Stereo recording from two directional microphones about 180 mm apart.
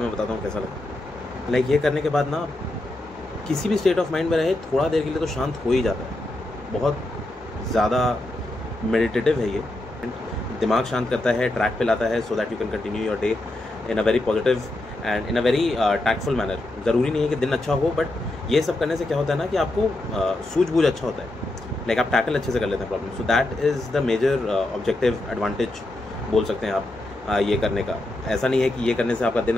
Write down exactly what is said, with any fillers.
मैं बताता हूँ कैसा लगा। लाइक ये करने के बाद ना किसी भी स्टेट ऑफ माइंड में रहे थोड़ा देर के लिए तो शांत हो ही जाता है। बहुत ज़्यादा मेडिटेटिव है ये, दिमाग शांत करता है, ट्रैक पे लाता है, so that you can continue your day in a very positive and in a very tactful manner. ज़रूरी नहीं है कि दिन अच्छा हो, बट ये सब करने से क्या होता है ना कि आपको uh, सूझबूझ अच्छा होता है, लाइक like आप टैकल अच्छे से कर लेते हैं problem. So that is the major objective advantage बोल सकते हैं आप uh, ये करने का। ऐसा नहीं है कि ये करने से आपका दिन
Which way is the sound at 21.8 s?
5° left (ahead or behind).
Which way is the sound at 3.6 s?
Centre (ahead or behind).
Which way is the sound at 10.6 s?
Centre (ahead or behind).